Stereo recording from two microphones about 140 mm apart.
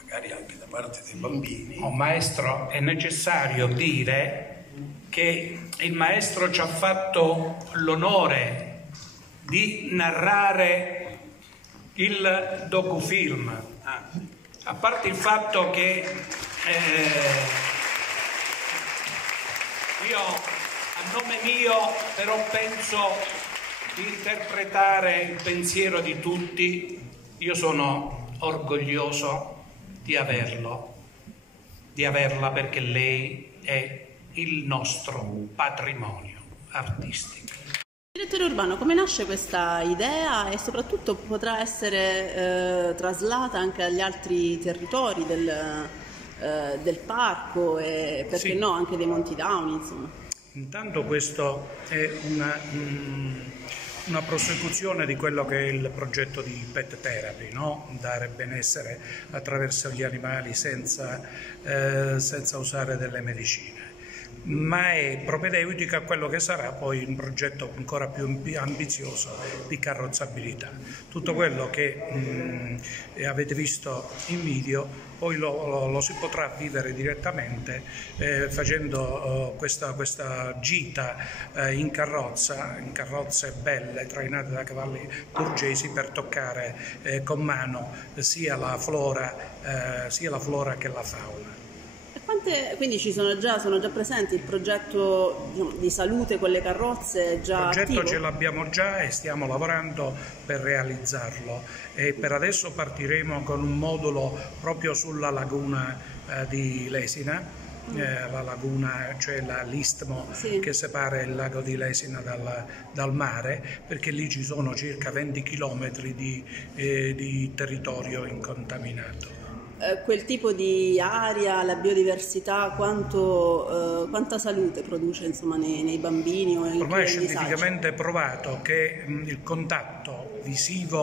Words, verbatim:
magari anche da parte dei bambini. Oh, maestro, è necessario dire che il maestro ci ha fatto l'onore di narrare il docufilm, a parte il fatto che eh, io a nome mio però penso di interpretare il pensiero di tutti. Io sono orgoglioso di averlo, di averla, perché lei è il nostro patrimonio artistico. Direttore Urbano, come nasce questa idea e soprattutto potrà essere eh, traslata anche agli altri territori del, eh, del parco e perché sì, no anche dei Monti Dauni, insomma? Intanto questo è una, um, una prosecuzione di quello che è il progetto di Pet Therapy, no? Dare benessere attraverso gli animali senza, eh, senza usare delle medicine, ma è propedeutica a quello che sarà poi un progetto ancora più ambizioso di carrozzabilità. Tutto quello che mh, avete visto in video poi lo, lo, lo si potrà vivere direttamente eh, facendo uh, questa, questa gita eh, in carrozza, in carrozze belle trainate da cavalli turgesi, per toccare eh, con mano sia la flora, eh, sia la flora che la fauna. Quante, quindi ci sono già, sono già presenti il progetto, diciamo, di salute con le carrozze già attivo? Il progetto ce l'abbiamo già e stiamo lavorando per realizzarlo, e per adesso partiremo con un modulo proprio sulla laguna eh, di Lesina, mm. eh, la laguna, cioè l'istmo sì. che separa il lago di Lesina dal, dal mare, perché lì ci sono circa venti chilometri di, eh, di territorio incontaminato. Quel tipo di aria, la biodiversità, quanto, eh, quanta salute produce, insomma, nei, nei bambini o in Ormai è scientificamente provato che mh, il contatto visivo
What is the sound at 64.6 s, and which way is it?
Speech, 30° right (ahead or behind).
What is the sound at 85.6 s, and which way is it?
A man's voice, 40° right (ahead or behind).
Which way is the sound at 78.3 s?
15° right (ahead or behind).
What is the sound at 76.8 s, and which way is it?
A man's voice, 15° right (ahead or behind).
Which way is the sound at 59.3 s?
15° right (ahead or behind).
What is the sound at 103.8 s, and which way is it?
A man's voice, 10° left (ahead or behind).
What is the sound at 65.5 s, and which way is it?
A man's voice, 35° right (ahead or behind).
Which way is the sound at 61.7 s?
15° right (ahead or behind).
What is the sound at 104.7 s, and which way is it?
A woman's voice, 15° right (ahead or behind).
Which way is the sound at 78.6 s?
40° right (ahead or behind).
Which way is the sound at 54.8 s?
30° right (ahead or behind).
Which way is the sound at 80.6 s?
40° right (ahead or behind).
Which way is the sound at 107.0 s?
20° right (ahead or behind).